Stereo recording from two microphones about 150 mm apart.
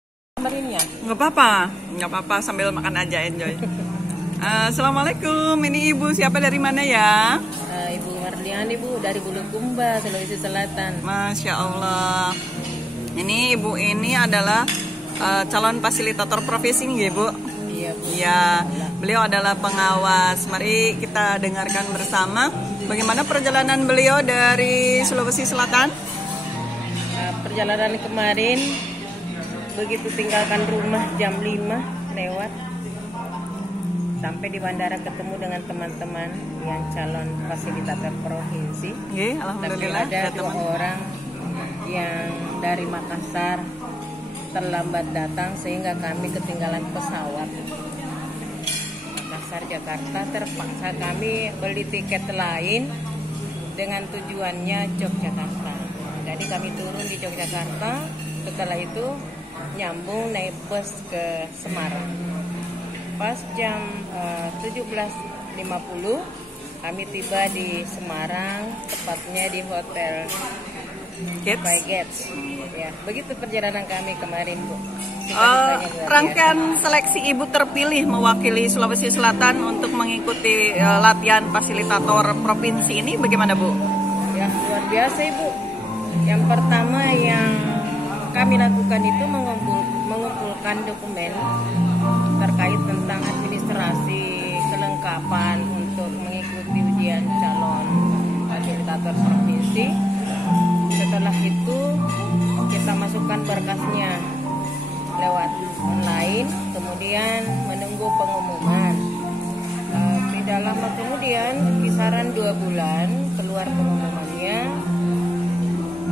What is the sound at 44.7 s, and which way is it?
Music, centre (ahead or behind).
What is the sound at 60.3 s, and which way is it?
Speech, 15° right (ahead or behind).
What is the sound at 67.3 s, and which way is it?
Speech, 20° right (ahead or behind).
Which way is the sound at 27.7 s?
15° right (ahead or behind).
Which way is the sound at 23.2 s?
5° right (ahead or behind).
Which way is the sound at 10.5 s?
Centre (ahead or behind).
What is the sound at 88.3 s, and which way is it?
Speech, 10° right (ahead or behind).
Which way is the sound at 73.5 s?
20° right (ahead or behind).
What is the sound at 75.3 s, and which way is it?
Speech, 10° left (ahead or behind).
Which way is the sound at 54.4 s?
15° right (ahead or behind).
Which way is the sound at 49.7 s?
15° right (ahead or behind).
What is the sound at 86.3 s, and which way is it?
Speech, 15° right (ahead or behind).